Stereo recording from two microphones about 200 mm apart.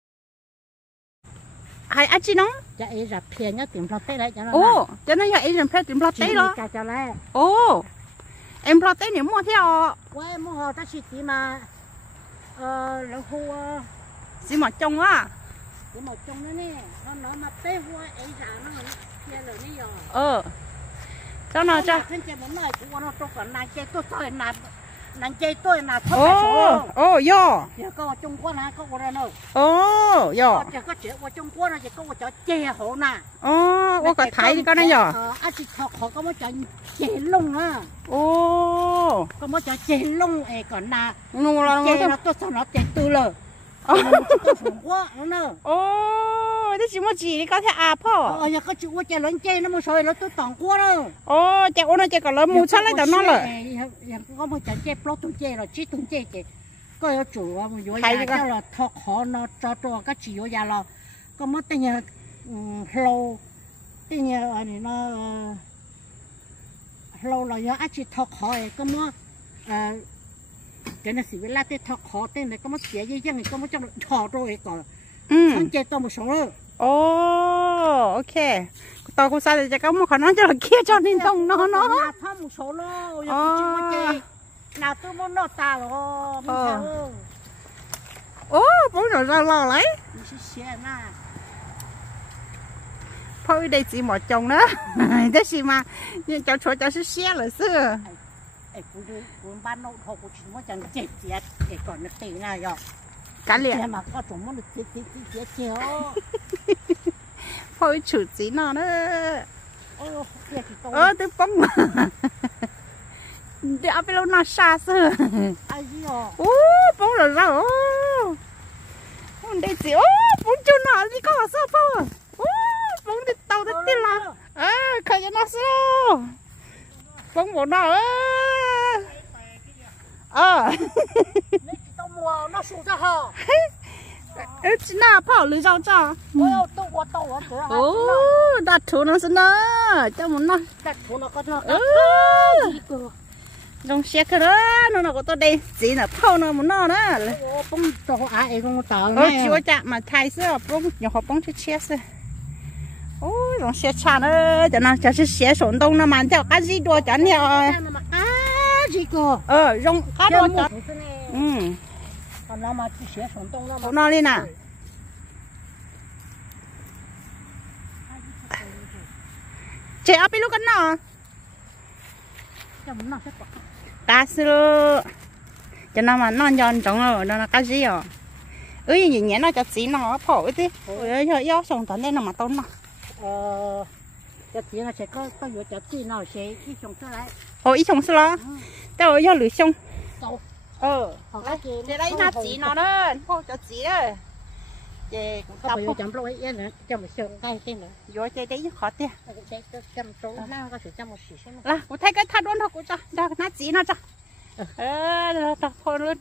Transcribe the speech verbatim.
Ai ăn chi nó? Dạ ấy là phiền nhá tìm plot đấy cho nó. Ô, cho nó vậy em phải tìm plot đấy đó. Ô, em plot đấy nếu mua theo. Quay mua họ ta chỉ tí mà, ờ, lão khu. Chỉ một trong á. Chỉ một trong đó nè, nó nó mà té hoa ấy ra nó kia rồi nè rồi. Ờ, cho nó cho. Trên trên bốn này của nó tôi còn nang chơi tôi tôi nang nang chơi tôi nang thôi. Ô, ô, yo. Giờ có Trung Quốc nè, có qua nữa. Ô, yo. Giờ có chuyện qua Trung Quốc nó chỉ có qua chỗ chơi hộ nè. Ô, qua cả Thái thì có này rồi. Ờ, anh chỉ học họ có mấy chỗ chơi lung á. Ô, có mấy chỗ chơi lung ấy còn nè. Lung là chơi nó tôi sao nó chơi từ rồi. Ô, thế chỉ một chỉ có thể à po. Ờ, giờ có chịu qua chơi lớn chơi nó mua sôi nó tôi tỏng qua đâu. Ô, chơi ô nó chơi cả lớn mua chắc lấy tao nó rồi. Giờ có một chơi chơi plot tôi chơi rồi, chỉ tôi chơi chơi. Có有主啊，有呀，叫了托好呢，找找个只有呀了，个么等下嗯lâu，等下啊你那lâu了要一起托好诶，个么呃，跟那是为了得托好，等下个么节日样诶，个么叫炒着诶个，嗯，很简单不少了。哦 ，OK， tao cũng sai rồi, cái么khả năng cho là kia cho nên không nó nó. Là thăm một số lo, giờ nào tôi muốn nó ta rồi, ờ. Ô, bố rồi ra lo lấy. Thôi đây chỉ một chồng đó, thế gì mà nhưng cháu chỗ cháu sẽ xe là xưa. Ê, cũng được, cũng ban nộp học của chúng nó chẳng chết chết, để còn được tỷ này rồi. Cá liền. Mà có chúng nó được chết chết chết chết chéo. Thôi chủ chỉ nó nữa. Ơ, tôi bóng mà. Để áp lâu nó xa xưa. Ai gì à? Ô, bóng rồi ra. Ô. Đây chị, ô, bóng chú nó gì có sao phô. Ô, bóng đi tàu đi đi là. À, khởi cho nó xưa. Bóng bộ nó. Ờ. Lấy chị tao mua nó xuống ra hả? Ê, chị nào phỏ lưới rau cho. Ôi, tôi qua tàu ở cửa. Ô, đặt thủ nó xin đó. Cho muốn nó. Đặt thủ nó có nó. Ừ. Trong xe cái đó nó nó có tôi đây chỉ là thâu nó muốn nó đó bông cho họ ai không tao này ôi chúa chạm mà thay sữa bông nhỏ họ bông chết chết sữa ôi trong xe cha nó cho nó cho xe xe sồn đông nó mà theo cái gì đua chán theo gì cơ ờ rong cá đua chán ừ còn nó mà xe sồn đông nó mà nó lên à chị áp lúc cái nào cá sữa cho nó mà nó nhon trống rồi nó là cá gì à ơi gì nhỉ nó cho chỉ nó phổi thế ơi cho yếu xong tận đây nó mà tốn nó ờ cho chỉ là sẽ có có nhiều cho chỉ nó sẽ ít xong thế này ồ ít xong thế đó tao yếu lưỡi xong ờ để đây nó chỉ nó đó phô cho chỉ đấy về tập phô chấm lôi yên nữa chấm một sườn cây kia nữa vô chơi đấy khó tiền chấm số nào có thể chấm một xí là tôi thấy cái thắt luôn thôi cũng cho cho nó chỉ nó cho ờ tập phô luôn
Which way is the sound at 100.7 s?
5° left (ahead or behind).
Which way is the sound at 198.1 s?
10° right (ahead or behind).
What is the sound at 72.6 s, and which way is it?
Speech, 45° left (ahead or behind).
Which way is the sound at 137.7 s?
25° right (ahead or behind).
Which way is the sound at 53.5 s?
50° left (ahead or behind).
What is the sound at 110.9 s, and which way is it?
Speech, 10° left (ahead or behind).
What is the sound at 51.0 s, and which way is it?
Speech, 5° left (ahead or behind).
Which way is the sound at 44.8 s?
25° left (ahead or behind).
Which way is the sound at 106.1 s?
10° left (ahead or behind).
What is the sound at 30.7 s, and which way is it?
Speech, centre (ahead or behind).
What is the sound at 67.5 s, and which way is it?
Speech, 60° left (ahead or behind).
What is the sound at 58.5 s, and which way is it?
A woman's voice, 75° left (ahead or behind).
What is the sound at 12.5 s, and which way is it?
Speech, centre (ahead or behind).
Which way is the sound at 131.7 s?
10° left (ahead or behind).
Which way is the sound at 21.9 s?
40° right (ahead or behind).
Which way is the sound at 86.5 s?
10° left (ahead or behind).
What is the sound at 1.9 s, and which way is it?
Speech, 10° left (ahead or behind).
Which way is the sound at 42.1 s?
30° left (ahead or behind).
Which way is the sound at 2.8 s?
30° right (ahead or behind).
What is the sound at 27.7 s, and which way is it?
Speech, 15° right (ahead or behind).